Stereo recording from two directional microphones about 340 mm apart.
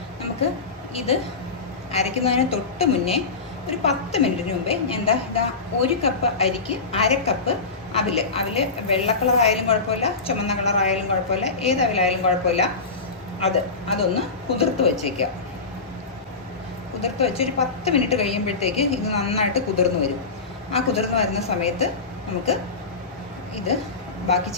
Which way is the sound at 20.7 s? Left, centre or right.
Centre.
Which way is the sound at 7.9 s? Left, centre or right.
Centre.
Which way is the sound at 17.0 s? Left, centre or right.
Centre.